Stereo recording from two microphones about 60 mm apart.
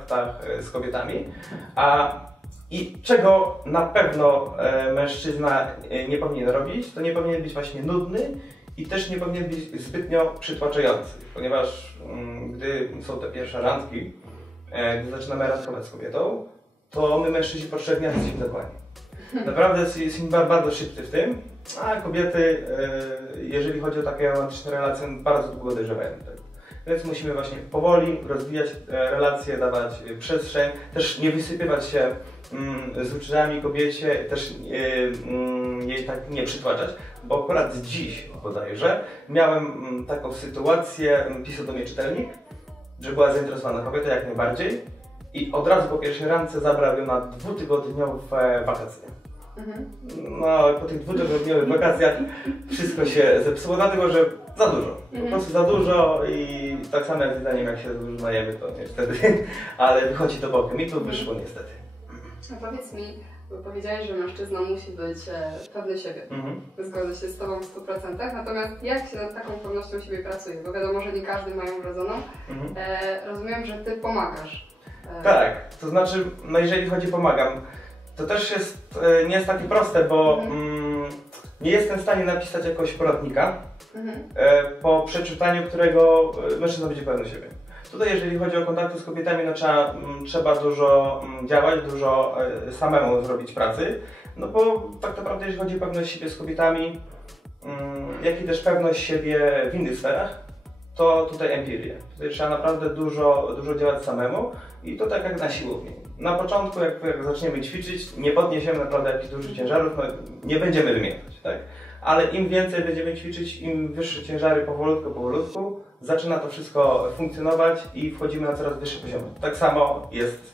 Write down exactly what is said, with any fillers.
z kobietami. A i czego na pewno e, mężczyzna nie powinien robić, to nie powinien być właśnie nudny i też nie powinien być zbytnio przytłaczający, ponieważ mm, gdy są te pierwsze randki, e, gdy zaczynamy randkować z kobietą, to my mężczyźni po trzech dniach jesteśmy zadbani. Naprawdę jesteśmy bardzo szybcy w tym, a kobiety, e, jeżeli chodzi o takie romantyczne relacje, bardzo długo dojrzewają. Więc musimy właśnie powoli rozwijać relacje, dawać przestrzeń, też nie wysypywać się mm, z uczynami kobiecie, też yy, jej tak nie przytłaczać, bo akurat dziś bodajże miałem mm, taką sytuację, pisał do mnie czytelnik, że była zainteresowana kobieta jak najbardziej i od razu po pierwszej randce zabrał ją na dwutygodniowe wakacje. No, po tych dwutygodniowych wakacjach wszystko się zepsuło, dlatego że za dużo. Po prostu za dużo i tak samo jak z jedzeniem, jak się za dużo najemy, to niestety, ale wychodzi to bokiem i tu wyszło niestety. A powiedz mi, bo powiedziałeś, że mężczyzna musi być pewny siebie. Mhm. Zgodzę się z Tobą w stu procentach, natomiast jak się nad taką pewnością siebie pracuje? Bo wiadomo, że nie każdy ma ją wrodzoną. Mhm. E, rozumiem, że Ty pomagasz. E... Tak, to znaczy, no jeżeli chodzi pomagam, to też jest, nie jest takie proste, bo mhm. mm, nie jestem w stanie napisać jakiegoś poradnika, mhm. e, po przeczytaniu którego mężczyzna będzie pewny siebie. Tutaj jeżeli chodzi o kontakty z kobietami, no trzeba, m, trzeba dużo m, działać, dużo e, samemu zrobić pracy, no bo tak naprawdę jeżeli chodzi o pewność siebie z kobietami, m, jak i też pewność siebie w innych sferach, to tutaj empiria. Tutaj trzeba naprawdę dużo, dużo działać samemu i to tak jak na siłowni. Na początku, jak, jak zaczniemy ćwiczyć, nie podniesiemy naprawdę jakichś dużych ciężarów, no nie będziemy wymieniać, tak? Ale im więcej będziemy ćwiczyć, im wyższe ciężary powolutku, powolutku, zaczyna to wszystko funkcjonować i wchodzimy na coraz wyższe poziomy. Tak samo jest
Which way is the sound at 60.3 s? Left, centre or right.
Centre.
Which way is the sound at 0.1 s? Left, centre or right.
Centre.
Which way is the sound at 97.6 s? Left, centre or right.
Centre.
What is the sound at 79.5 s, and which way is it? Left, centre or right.
A man's voice, centre.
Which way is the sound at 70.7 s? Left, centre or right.
Centre.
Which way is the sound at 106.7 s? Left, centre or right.
Centre.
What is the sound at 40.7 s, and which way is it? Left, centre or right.
A man's voice, centre.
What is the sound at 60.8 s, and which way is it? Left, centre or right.
Speech, centre.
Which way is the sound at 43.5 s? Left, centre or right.
Centre.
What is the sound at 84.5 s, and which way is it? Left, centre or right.
Speech, centre.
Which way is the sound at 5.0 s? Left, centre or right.
Centre.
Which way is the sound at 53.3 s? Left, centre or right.
Centre.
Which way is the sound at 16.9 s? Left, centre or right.
Centre.